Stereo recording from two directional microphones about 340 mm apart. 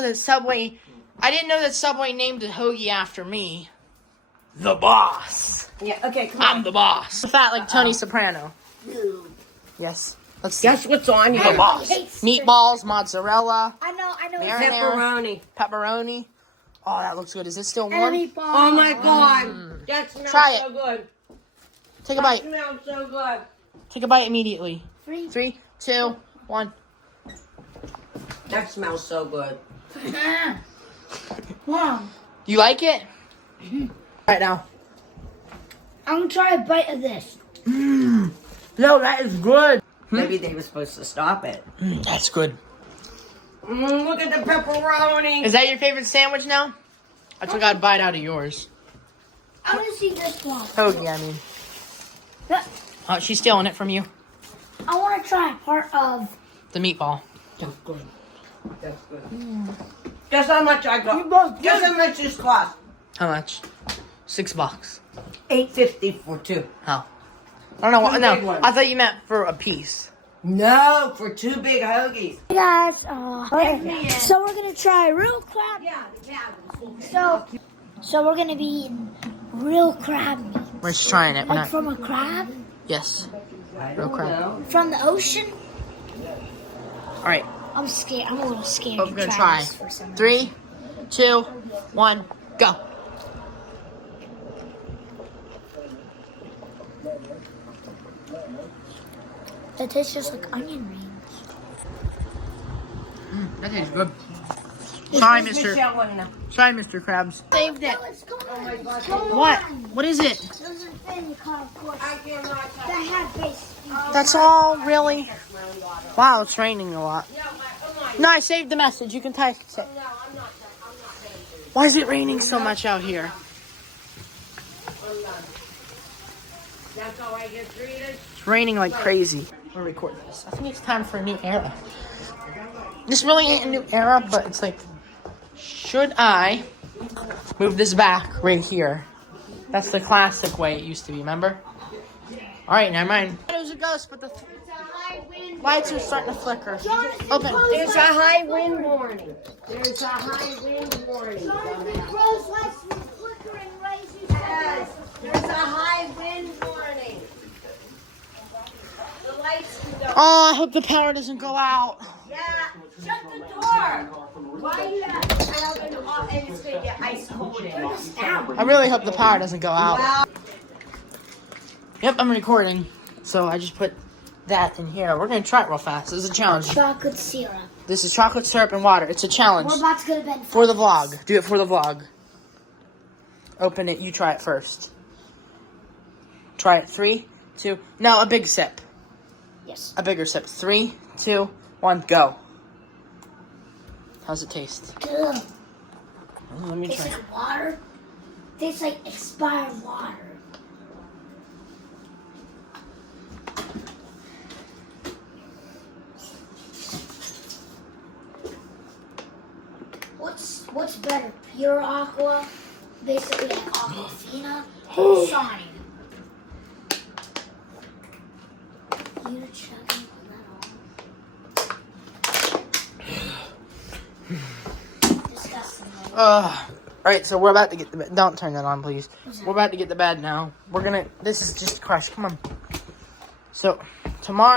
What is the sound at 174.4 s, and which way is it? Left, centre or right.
Speech, centre.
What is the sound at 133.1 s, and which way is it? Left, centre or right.
A woman's voice, centre.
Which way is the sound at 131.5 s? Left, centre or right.
Centre.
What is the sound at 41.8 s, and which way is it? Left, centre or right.
A woman's voice, centre.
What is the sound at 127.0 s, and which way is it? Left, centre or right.
Speech, centre.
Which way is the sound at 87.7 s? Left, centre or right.
Right.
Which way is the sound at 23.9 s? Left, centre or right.
Centre.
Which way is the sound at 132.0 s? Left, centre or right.
Centre.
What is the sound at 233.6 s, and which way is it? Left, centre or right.
Speech, centre.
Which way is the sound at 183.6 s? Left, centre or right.
Centre.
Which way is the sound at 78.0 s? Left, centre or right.
Centre.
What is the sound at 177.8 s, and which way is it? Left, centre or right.
Speech, centre.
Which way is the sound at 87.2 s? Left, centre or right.
Centre.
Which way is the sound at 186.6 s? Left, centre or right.
Centre.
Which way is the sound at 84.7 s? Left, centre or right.
Right.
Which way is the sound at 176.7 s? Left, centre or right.
Right.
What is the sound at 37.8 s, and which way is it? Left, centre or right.
A man's voice, centre.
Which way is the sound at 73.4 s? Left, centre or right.
Centre.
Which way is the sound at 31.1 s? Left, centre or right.
Centre.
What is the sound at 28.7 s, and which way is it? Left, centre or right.
A woman's voice, centre.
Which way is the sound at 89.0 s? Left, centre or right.
Centre.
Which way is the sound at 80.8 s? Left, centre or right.
Centre.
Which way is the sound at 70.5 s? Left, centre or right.
Centre.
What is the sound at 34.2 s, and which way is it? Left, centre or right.
A man's voice, centre.